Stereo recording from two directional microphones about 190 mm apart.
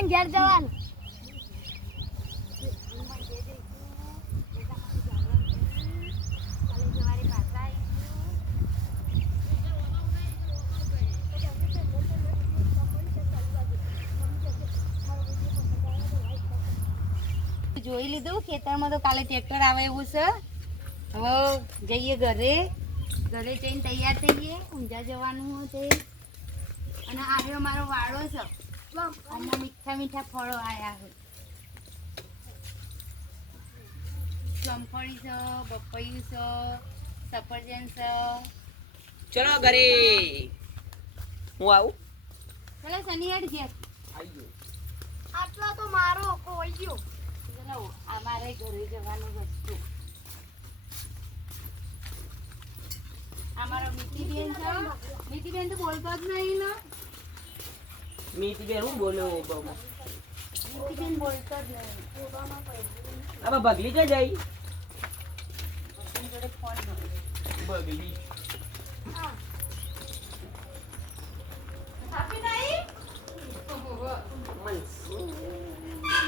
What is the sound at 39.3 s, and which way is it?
A man's voice, 50° right (ahead or behind).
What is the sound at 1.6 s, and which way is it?
Chirp, 55° right (ahead or behind).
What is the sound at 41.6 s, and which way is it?
Speech, 40° left (ahead or behind).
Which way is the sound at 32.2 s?
60° right (ahead or behind).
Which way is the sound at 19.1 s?
25° right (ahead or behind).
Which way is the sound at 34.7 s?
55° left (ahead or behind).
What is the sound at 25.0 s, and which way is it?
A woman's voice, 30° right (ahead or behind).